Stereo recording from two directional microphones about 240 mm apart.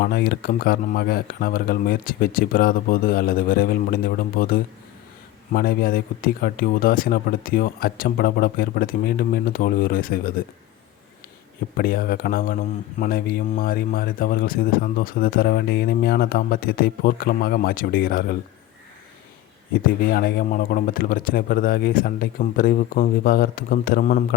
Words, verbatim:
மன இறுக்கம் காரணமாக கணவர்கள் முயற்சி வெற்றி பெறாத போது அல்லது விரைவில் முடிந்துவிடும் போது மனைவி அதை குத்தி காட்டி உதாசீனப்படுத்தியோ அச்சம் படபடப்பு ஏற்படுத்தி மீண்டும் மீண்டும் தோல்வியுறை செய்வது. இப்படியாக கணவனும் மனைவியும் மாறி மாறி தவறுகள் செய்து சந்தோஷத்தை தர வேண்டிய இனிமையான தாம்பத்தியத்தை போர்க்களமாக மாற்றிவிடுகிறார்கள். இதுவே அநேகமான குடும்பத்தில் பிரச்சனை பெரிதாகி சண்டைக்கும் பிரிவுக்கும் விவாகரத்துக்கும் திருமணம்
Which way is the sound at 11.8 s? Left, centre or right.
Left.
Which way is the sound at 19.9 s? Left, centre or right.
Left.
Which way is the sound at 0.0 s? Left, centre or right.
Left.